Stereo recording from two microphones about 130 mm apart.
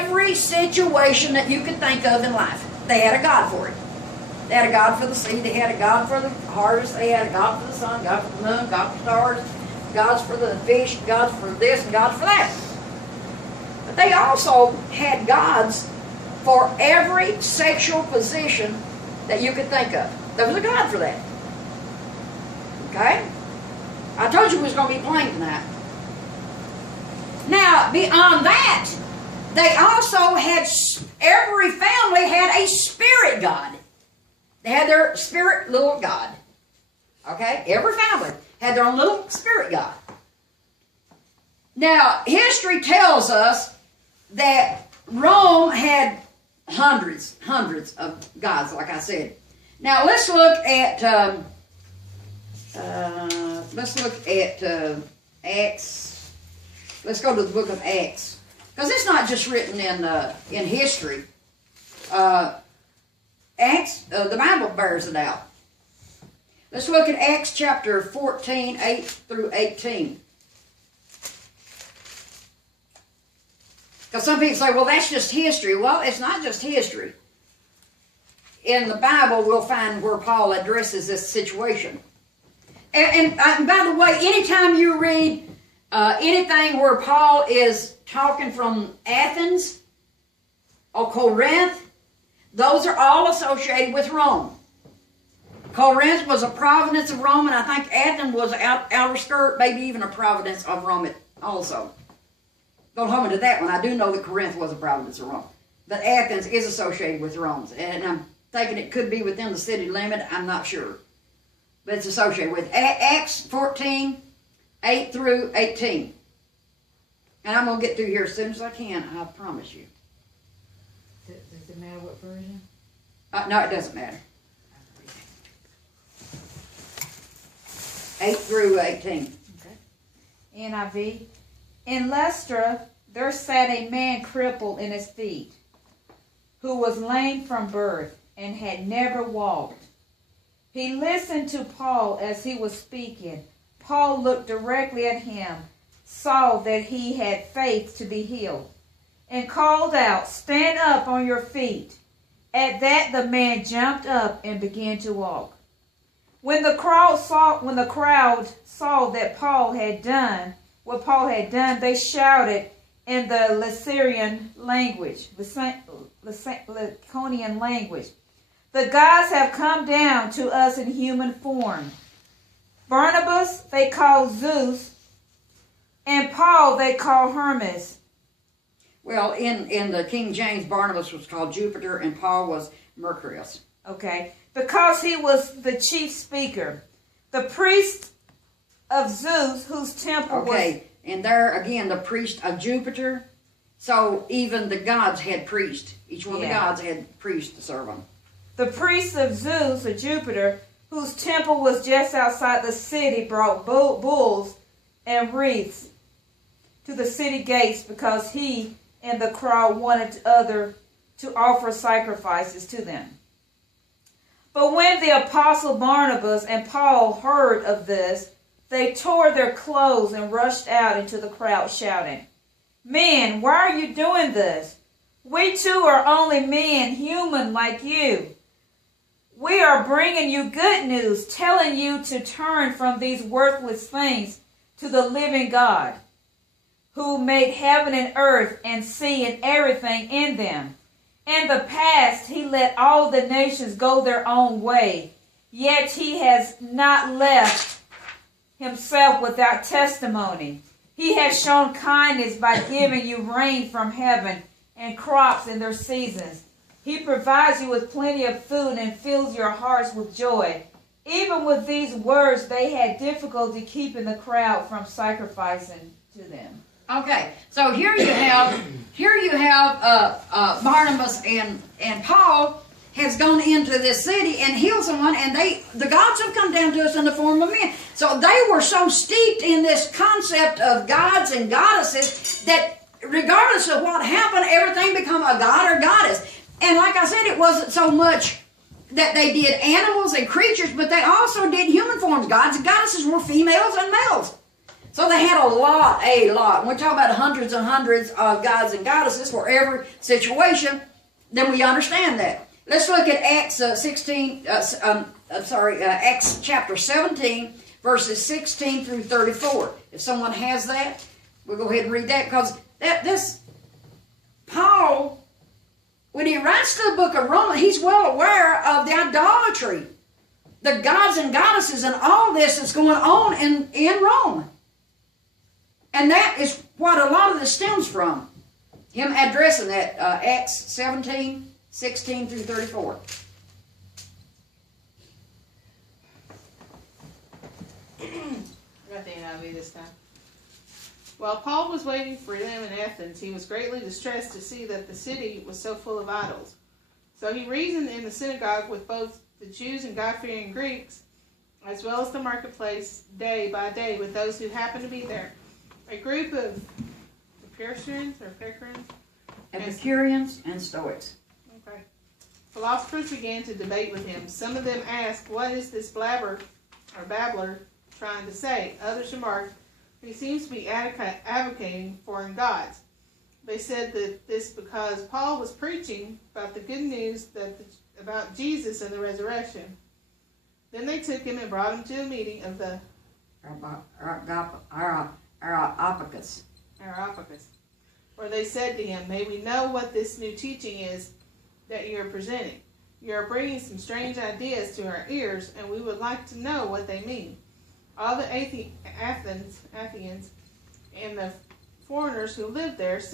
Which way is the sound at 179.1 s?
10° right (ahead or behind).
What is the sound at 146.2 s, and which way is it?
Speech, 20° right (ahead or behind).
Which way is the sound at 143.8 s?
15° right (ahead or behind).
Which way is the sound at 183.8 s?
20° right (ahead or behind).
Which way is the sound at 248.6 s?
15° right (ahead or behind).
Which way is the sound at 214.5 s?
20° right (ahead or behind).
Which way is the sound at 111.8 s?
10° right (ahead or behind).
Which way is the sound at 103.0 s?
10° right (ahead or behind).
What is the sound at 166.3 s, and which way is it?
Speech, 20° right (ahead or behind).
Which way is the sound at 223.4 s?
15° right (ahead or behind).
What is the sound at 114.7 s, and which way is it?
Speech, 15° right (ahead or behind).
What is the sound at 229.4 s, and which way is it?
A woman's voice, 15° right (ahead or behind).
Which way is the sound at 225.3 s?
15° right (ahead or behind).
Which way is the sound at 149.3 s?
20° right (ahead or behind).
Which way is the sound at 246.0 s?
15° right (ahead or behind).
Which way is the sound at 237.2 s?
15° right (ahead or behind).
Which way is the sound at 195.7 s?
10° right (ahead or behind).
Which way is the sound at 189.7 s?
20° right (ahead or behind).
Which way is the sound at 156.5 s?
20° right (ahead or behind).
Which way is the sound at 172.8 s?
15° right (ahead or behind).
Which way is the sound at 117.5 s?
15° right (ahead or behind).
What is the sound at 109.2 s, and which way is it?
Speech, 15° right (ahead or behind).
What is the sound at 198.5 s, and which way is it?
A woman's voice, 20° right (ahead or behind).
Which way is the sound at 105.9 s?
15° right (ahead or behind).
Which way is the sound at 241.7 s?
15° right (ahead or behind).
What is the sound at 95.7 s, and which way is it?
Speech, 10° right (ahead or behind).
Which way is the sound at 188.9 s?
20° right (ahead or behind).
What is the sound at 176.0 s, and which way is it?
Speech, 15° right (ahead or behind).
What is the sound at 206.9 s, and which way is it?
A woman's voice, 20° right (ahead or behind).